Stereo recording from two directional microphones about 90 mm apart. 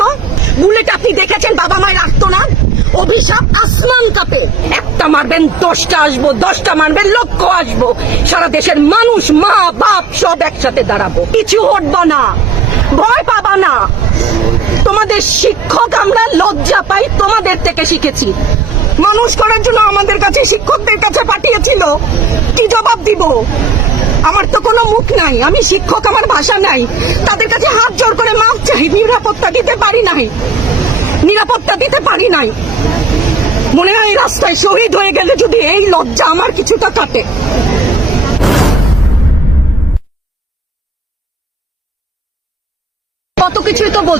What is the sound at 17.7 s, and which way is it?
Speech, 20° left (ahead or behind).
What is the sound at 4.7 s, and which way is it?
A man's voice, 10° right (ahead or behind).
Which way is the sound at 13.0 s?
20° right (ahead or behind).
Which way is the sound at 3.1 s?
50° right (ahead or behind).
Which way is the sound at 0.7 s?
25° right (ahead or behind).